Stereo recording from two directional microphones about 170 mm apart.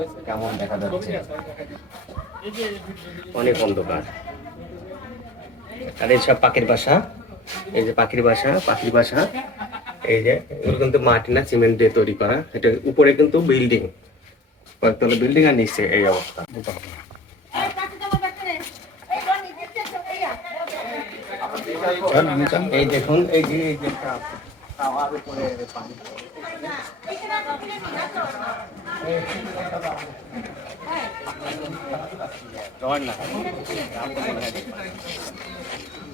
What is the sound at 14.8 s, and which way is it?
Speech, 90° left.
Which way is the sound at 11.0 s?
80° left.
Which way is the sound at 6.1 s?
60° left (ahead or behind).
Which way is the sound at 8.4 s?
70° left (ahead or behind).